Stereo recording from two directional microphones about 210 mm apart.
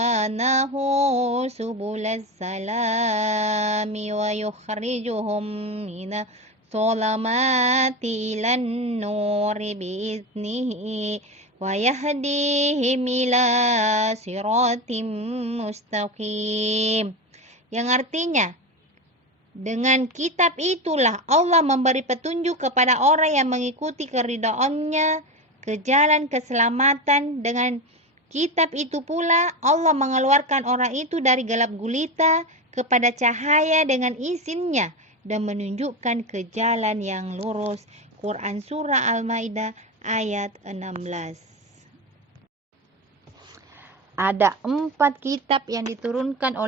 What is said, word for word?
هديناه سبل السلام ويخرجهم من الظلمات إلى النور بإذنه ويهديهم إلى صراط مستقيم. Yang artinya, dengan kitab itulah Allah memberi petunjuk kepada orang yang mengikuti keridhaan-Nya ke jalan keselamatan. Dengan kitab itu pula Allah mengeluarkan orang itu dari gelap gulita kepada cahaya dengan izin-Nya dan menunjukkan ke jalan yang lurus. Quran Surah Al-Maidah ayat enam belas. Ada empat kitab yang diturunkan oleh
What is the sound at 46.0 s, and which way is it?
Speech, centre (ahead or behind).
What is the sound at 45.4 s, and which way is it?
Speech, 20° right (ahead or behind).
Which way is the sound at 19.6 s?
35° right (ahead or behind).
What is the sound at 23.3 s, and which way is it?
A woman's voice, 35° right (ahead or behind).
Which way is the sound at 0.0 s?
30° right (ahead or behind).